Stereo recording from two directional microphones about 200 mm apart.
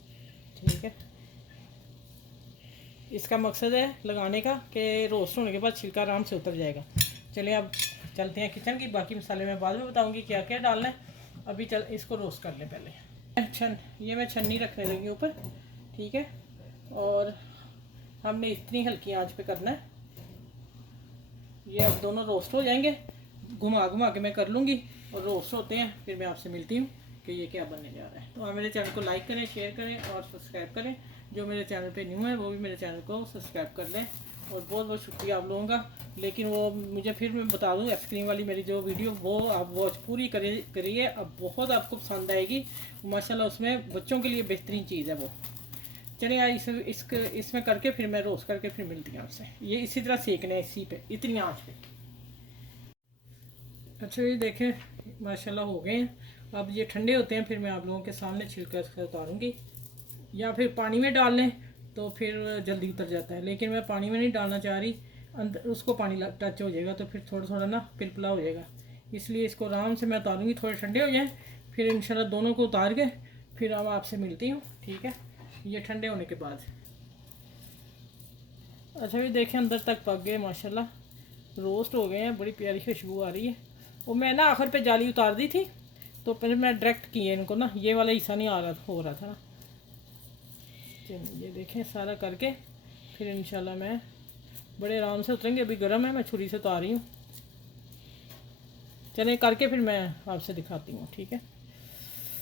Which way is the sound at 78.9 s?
35° left (ahead or behind).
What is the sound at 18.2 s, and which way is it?
Speech, 50° right (ahead or behind).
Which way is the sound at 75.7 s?
60° right (ahead or behind).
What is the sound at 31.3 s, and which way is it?
Speech, 60° right (ahead or behind).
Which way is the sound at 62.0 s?
60° right (ahead or behind).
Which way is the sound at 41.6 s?
55° right (ahead or behind).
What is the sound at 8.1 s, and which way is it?
Speech, 35° left (ahead or behind).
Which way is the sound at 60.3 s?
60° right (ahead or behind).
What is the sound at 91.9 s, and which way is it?
Speech, 30° left (ahead or behind).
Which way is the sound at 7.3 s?
45° left (ahead or behind).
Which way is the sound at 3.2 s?
40° left (ahead or behind).